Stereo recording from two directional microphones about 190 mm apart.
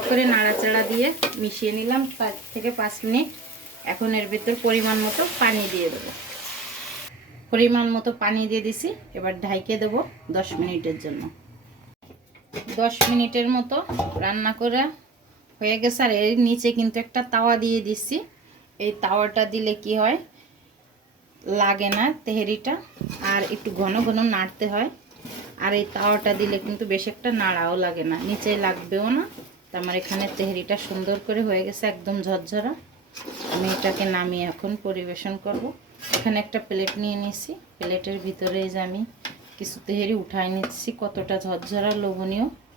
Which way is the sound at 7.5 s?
45° right (ahead or behind).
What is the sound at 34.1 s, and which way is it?
A woman's voice, 50° right (ahead or behind).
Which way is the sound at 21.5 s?
40° right (ahead or behind).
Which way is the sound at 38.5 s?
50° right (ahead or behind).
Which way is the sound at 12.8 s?
45° right (ahead or behind).